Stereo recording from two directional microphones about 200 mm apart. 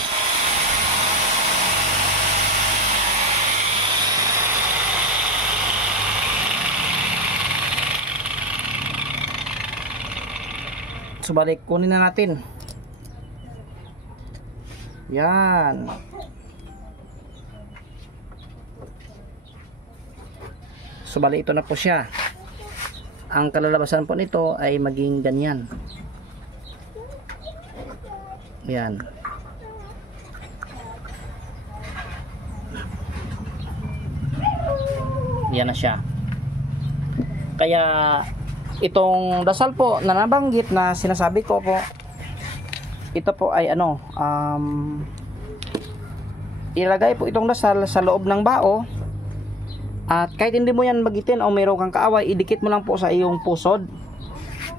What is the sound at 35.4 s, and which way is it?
Speech, 35° right (ahead or behind).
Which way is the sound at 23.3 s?
45° right (ahead or behind).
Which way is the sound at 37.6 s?
35° right (ahead or behind).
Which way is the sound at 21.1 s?
65° right (ahead or behind).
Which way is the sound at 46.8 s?
5° right (ahead or behind).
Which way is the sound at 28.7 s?
45° right (ahead or behind).